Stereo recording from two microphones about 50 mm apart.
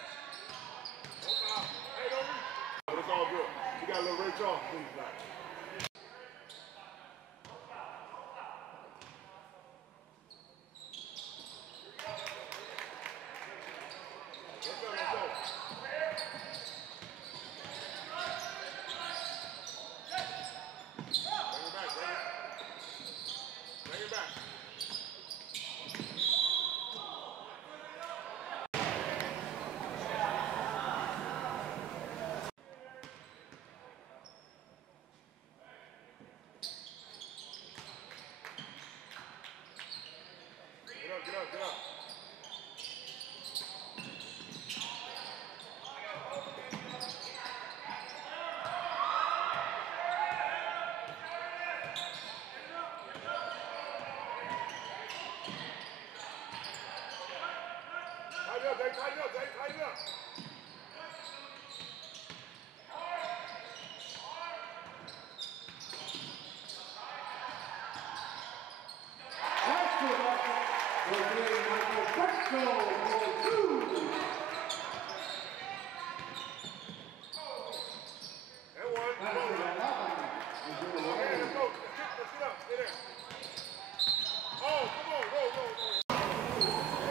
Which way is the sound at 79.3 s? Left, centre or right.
Centre.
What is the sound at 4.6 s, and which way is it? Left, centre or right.
Speech, centre.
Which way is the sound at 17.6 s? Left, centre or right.
Centre.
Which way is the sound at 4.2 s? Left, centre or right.
Centre.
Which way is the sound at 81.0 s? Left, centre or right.
Centre.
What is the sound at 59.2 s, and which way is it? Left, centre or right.
Basketball bounce, right.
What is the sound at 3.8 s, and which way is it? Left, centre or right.
Basketball bounce, centre.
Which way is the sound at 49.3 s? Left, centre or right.
Centre.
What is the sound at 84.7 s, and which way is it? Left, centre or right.
Basketball bounce, centre.